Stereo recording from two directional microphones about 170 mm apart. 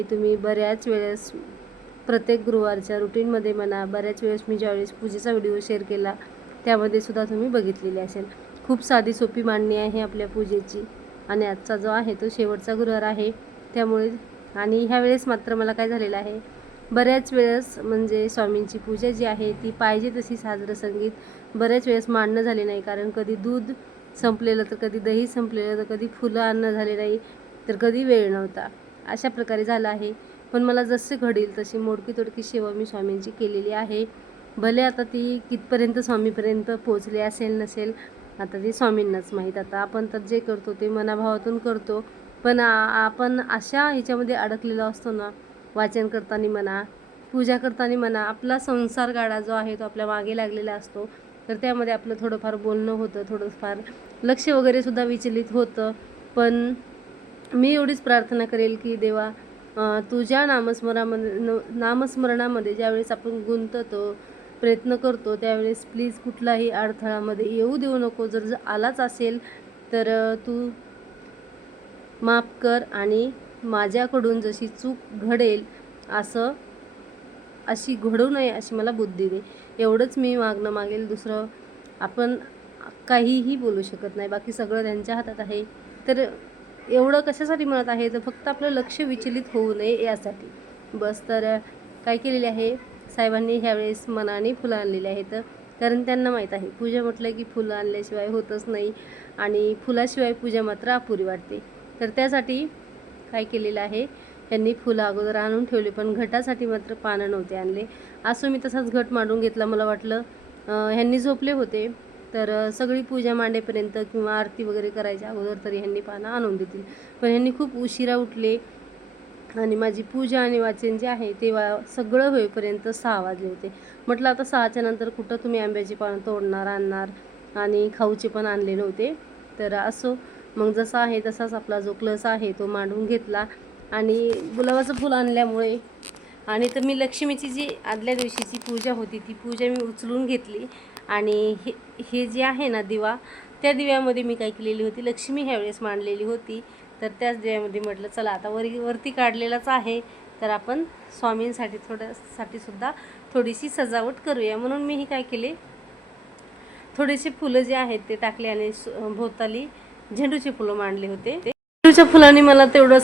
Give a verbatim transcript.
तुम्ही बऱ्याच वेळेस प्रत्येक गुरुवारच्या रुटीनमध्ये म्हणा, बऱ्याच वेळेस मी ज्यावेळेस पूजेचा व्हिडिओ शेअर केला त्यामध्ये सुद्धा तुम्ही बघितलेली असेल. खूप साधी सोपी मांडणी आहे आपल्या पूजेची आणि आजचा जो आहे तो शेवटचा गुरुवार आहे त्यामुळे. आणि ह्या वेळेस मात्र मला काय झालेलं आहे, बऱ्याच वेळेस म्हणजे स्वामींची पूजा जी आहे ती पाहिजे तशी साजरं संगीत बऱ्याच वेळेस मांडणं झाले नाही. कारण कधी दूध संपलेलं, तर कधी दही संपलेलं, तर कधी फुलं आणणं झाले नाही, तर कधी वेळ नव्हता, अशा प्रकारे झालं आहे. पण मला जसे घडेल तशी मोडकी तोडकी सेवा मी स्वामींची केलेली आहे. भले आता ती कितपर्यंत स्वामीपर्यंत पोचली असेल नसेल, आता ती स्वामींनाच माहीत. आता आपण तर जे करतो ते मनाभावातून करतो, पण आपण अशा ह्याच्यामध्ये अडकलेलो असतो ना, वाचन करताना म्हणा, पूजा करताना म्हणा, आपला संसार गाडा जो आहे तो आपल्या मागे लागलेला असतो. तर त्यामध्ये आपलं थोडंफार बोलणं होतं, थोडंफार लक्ष वगैरेसुद्धा विचलित होतं. पण मी एवढीच प्रार्थना करेल की देवा, तुझ्या नामस्मरामध्ये नामस्मरणामध्ये ज्यावेळेस आपण गुंततो, प्रयत्न करतो, त्यावेळेस प्लीज कुठलाही अडथळामध्ये येऊ देऊ नको. जर जर आलाच असेल तर तू माफ कर आणि माझ्याकडून जशी चूक घडेल असं अशी घडू नये अशी मला बुद्धी दे. एवढंच मी मागणं मागेल. दुसरं आपण काहीही बोलू शकत नाही, बाकी सगळं त्यांच्या हातात आहे. तर एवढं कशासाठी म्हणत आहे, तर फक्त आपलं लक्ष विचलित होऊ नये यासाठी बस. तर काय केलेले आहे साहेबांनी ह्यावेळेस मनाने फुलं आणलेली आहेत, कारण त्यांना माहीत आहे पूजा म्हटलं की फुलं आणल्याशिवाय होतच नाही आणि फुलाशिवाय पूजा मात्र अपुरी वाटते. तर त्यासाठी काय केलेलं आहे, त्यांनी फुलं अगोदर आणून ठेवले, पण घटासाठी मात्र पानं नव्हते आणले. असं मी तसाच घट मांडून घेतला. मला वाटलं ह्यांनी झोपले होते तर सगळी पूजा मांडेपर्यंत किंवा आरती वगैरे करायच्या अगोदर तरी ह्यांनी पानं आणून देतील. पण ह्यांनी खूप उशिरा उठले आणि माझी पूजा आणि वाचन जे आहे ते वा सगळं होईपर्यंत सहा वाजले होते. म्हटलं आता सहाच्या नंतर कुठं तुम्ही आंब्याची पानं तोडणार आणणार, आणि खाऊचे पण आणले नव्हते. तर असो मग जसा आहे तसाच आपला जो कलस आहे तो मांडून घेतला. आणि गुलाबाचं फुल आणल्यामुळे आणि तर मी लक्ष्मीची जी आदल्या दिवशीची पूजा होती ती पूजा मी उचलून घेतली. आणि हे हे जे आहे ना दिवा, त्या दिव्यामध्ये मी काय केलेली होती, लक्ष्मी ह्यावेळेस मांडलेली होती. तर त्याच दिव्यामध्ये म्हटलं चला आता वरी वरती काढलेलाच आहे तर आपण स्वामींसाठी थोड्यासाठी सुद्धा थोडीशी सजावट करूया. म्हणून मी ही काय केले, थोडेसे फुलं जे आहेत ते टाकले आणि भोवताली झेंडूचे फुलं मांडले होते. झेंडूच्या फुलांनी मला तेवढं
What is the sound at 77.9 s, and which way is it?
A woman's voice, 15° right (ahead or behind).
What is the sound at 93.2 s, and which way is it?
A woman's voice, 15° right (ahead or behind).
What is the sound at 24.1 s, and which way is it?
A woman's voice, 15° right (ahead or behind).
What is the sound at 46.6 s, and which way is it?
Speech, 15° right (ahead or behind).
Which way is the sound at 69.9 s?
10° right (ahead or behind).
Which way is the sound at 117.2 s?
10° right (ahead or behind).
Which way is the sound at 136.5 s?
10° right (ahead or behind).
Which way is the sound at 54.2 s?
10° right (ahead or behind).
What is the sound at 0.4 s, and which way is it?
A woman's voice, 15° right (ahead or behind).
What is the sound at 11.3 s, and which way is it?
A woman's voice, 15° right (ahead or behind).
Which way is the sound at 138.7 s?
15° left (ahead or behind).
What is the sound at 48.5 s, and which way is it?
Speech, 5° right (ahead or behind).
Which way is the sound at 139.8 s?
5° right (ahead or behind).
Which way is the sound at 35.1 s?
15° left (ahead or behind).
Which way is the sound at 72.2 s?
20° right (ahead or behind).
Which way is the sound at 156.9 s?
10° right (ahead or behind).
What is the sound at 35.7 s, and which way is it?
A woman's voice, 10° right (ahead or behind).